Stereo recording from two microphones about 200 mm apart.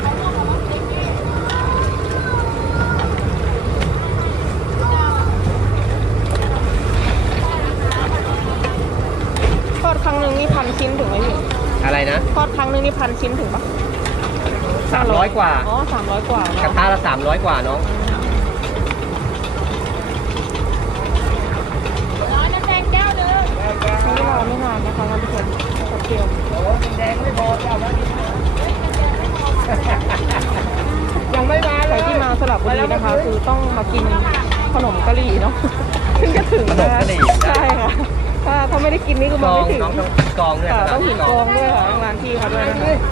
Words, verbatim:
ทอดครั้งหนึ่งนี่พันชิ้นถึงไหมพี่อะไรนะทอดครั้งหนึ่งนี่พันชิ้นถึงปะสามร้อยกว่าอ๋อสามร้อยกว่ากระทะละสามร้อยกว่าน้องร้อยน้ำแดงแก้วนึงใช้เวลาไม่นานนะคะท่านผู้ชมกระเทียมโอ้แดงไม่พอเจ้าแล้วยังไม่มาเลยที่มาสลับบุรีนะคะคือต้องมากินขนมกะหรี่เนาะถึงจะถึงขนมกะหรี่ใช่ค่ะถ้าเขาไม่ได้กินนี่ก็มาไม่ถึงน้องต้องกองด้วยต้องหินกองด้วยค่ะร้านที่เขาด้วยนะคะ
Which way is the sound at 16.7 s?
Centre (ahead or behind).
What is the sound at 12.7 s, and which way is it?
Vehicle, 20° right (ahead or behind).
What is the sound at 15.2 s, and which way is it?
Speech, centre (ahead or behind).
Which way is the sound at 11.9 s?
Centre (ahead or behind).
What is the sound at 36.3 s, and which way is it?
Speech, centre (ahead or behind).